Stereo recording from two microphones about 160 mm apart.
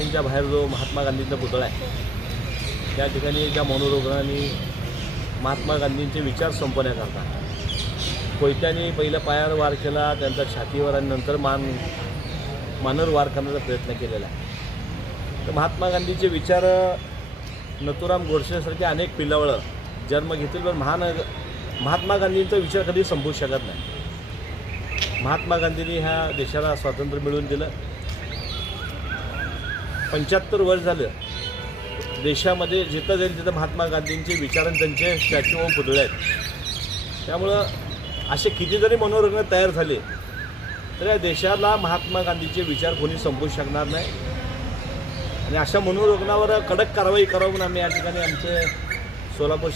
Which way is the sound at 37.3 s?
35° left (ahead or behind).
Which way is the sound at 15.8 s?
35° left (ahead or behind).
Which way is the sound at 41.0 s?
35° left (ahead or behind).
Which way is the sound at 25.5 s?
40° left (ahead or behind).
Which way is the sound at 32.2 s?
35° left (ahead or behind).